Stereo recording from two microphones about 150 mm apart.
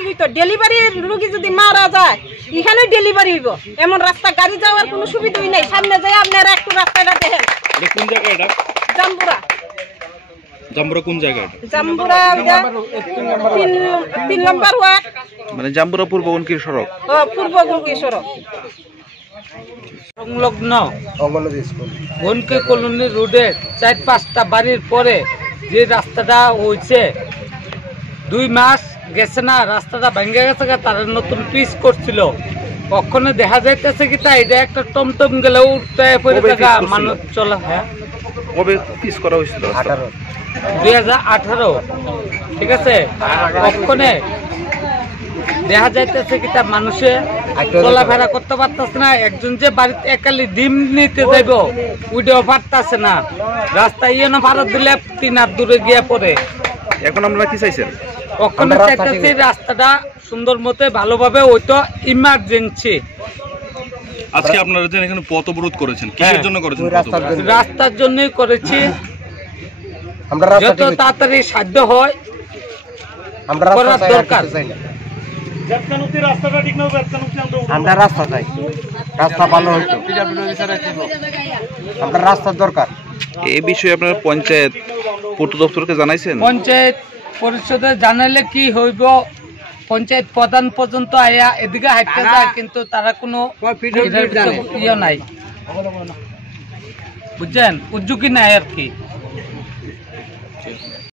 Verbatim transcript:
delivery রোগী যদি মারা যায় এখানে ডেলিভারি হইব এমন রাস্তা গাড়ি যাওয়ার কোনো সুবিধাই নাই সামনে যাই আপনারা একটু রাস্তাটা দেখেন কোন জায়গা এটা জাম্বুরা জাম্বুরা কোন জায়গা এটা জাম্বুরা তিন নম্বর ওয়ার্ড মানে জাম্বুরা পূর্বগণকি সড়ক ও পূর্বগণকি সড়ক সংলগ্ন গণকি কলোনি রোডে চার পাঁচটা বাড়ির পরে যে রাস্তাটা হইছে দুই মাস গেছে না রাস্তাটা ভেঙে গেছে তারা নতুন পিচ করছিল কখনো দেখা যাইতেছে কি তা এটা একটা টমটম গেলেও মানুষ চলা হ্যাঁ কবে পিচ করা হয়েছিল দুই হাজার আঠারো ঠিক আছে কখনো দেখা যাইতেছে কি তা মানুষে চলাফেরা করতে পারতেছে না একজন যে বাড়িতে একালি ডিম নিতে যাইব ওইটাও পারতেছে না রাস্তা ইয়েনো ভারত দিলে তিন হাত দূরে গিয়ে পড়ে এখন আমরা কি চাইছেন কখনো চাইতেছি রাস্তাটা সুন্দর মতে ভালোভাবে ওইটা ইমার্জেন্সি আজকে আপনারা যে এখানে পথ অবরোধ করেছেন কিসের জন্য করেছেন রাস্তার জন্যই করেছি আমরা যত তাড়াতাড়ি সাধ্য হয় আমরা রাস্তা দরকার জেতকানুতি রাস্তাটা ঠিক না জেতকানুতি আমরা আমরা রাস্তা চাই রাস্তা ভালো হইতো আমরা রাস্তার দরকার এই বিষয়ে আপনারা পঞ্চায়েত পূর্ত দপ্তরকে জানাইছেন পঞ্চায়েত পরিষদে জানালে কি হইব পঞ্চায়েত প্রধান পর্যন্ত আয়া এদিকে হাঁটতে যায় কিন্তু তারা কোনো ইয়ে নাই বুঝছেন উদ্যোগী নাই আর কি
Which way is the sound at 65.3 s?
60° left (ahead or behind).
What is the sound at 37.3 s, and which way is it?
Speech, 40° left (ahead or behind).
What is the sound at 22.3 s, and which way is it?
Speech, 40° left (ahead or behind).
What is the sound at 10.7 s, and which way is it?
A man's voice, 85° left.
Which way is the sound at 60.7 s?
40° left (ahead or behind).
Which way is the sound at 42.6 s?
40° left (ahead or behind).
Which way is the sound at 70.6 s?
40° left (ahead or behind).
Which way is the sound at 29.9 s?
15° left (ahead or behind).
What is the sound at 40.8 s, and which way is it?
A man's voice, 45° left (ahead or behind).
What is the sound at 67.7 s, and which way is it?
Speech, 40° left (ahead or behind).